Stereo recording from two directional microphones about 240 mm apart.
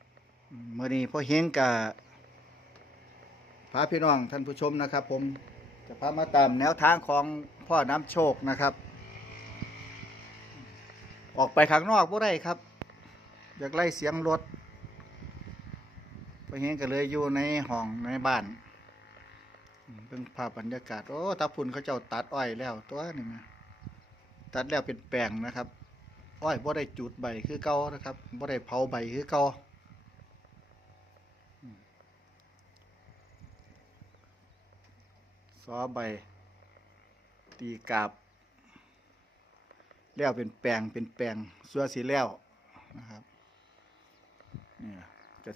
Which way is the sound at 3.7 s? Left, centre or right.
Left.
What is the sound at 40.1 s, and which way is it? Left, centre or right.
A man's voice, centre.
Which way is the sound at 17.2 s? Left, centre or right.
Centre.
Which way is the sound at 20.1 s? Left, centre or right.
Centre.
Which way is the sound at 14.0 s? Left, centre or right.
Centre.